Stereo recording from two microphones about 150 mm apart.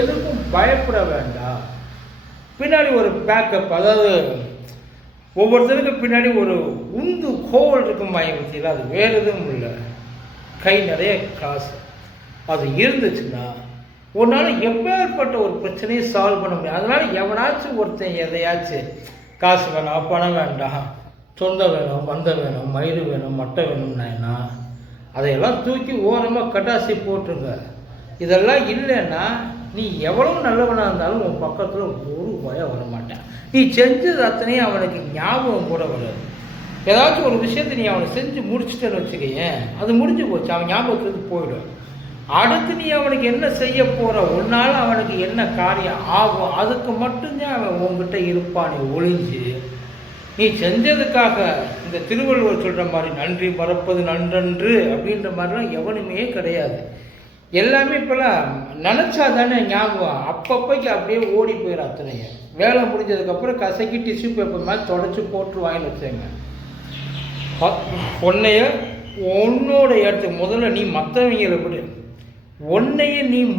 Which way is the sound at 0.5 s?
15° right (ahead or behind).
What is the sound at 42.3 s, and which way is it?
A man's voice, 10° right (ahead or behind).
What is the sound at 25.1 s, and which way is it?
A man's voice, 10° right (ahead or behind).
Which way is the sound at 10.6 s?
15° right (ahead or behind).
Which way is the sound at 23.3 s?
15° right (ahead or behind).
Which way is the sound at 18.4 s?
15° right (ahead or behind).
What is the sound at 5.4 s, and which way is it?
A man's voice, 15° right (ahead or behind).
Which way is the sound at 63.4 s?
10° right (ahead or behind).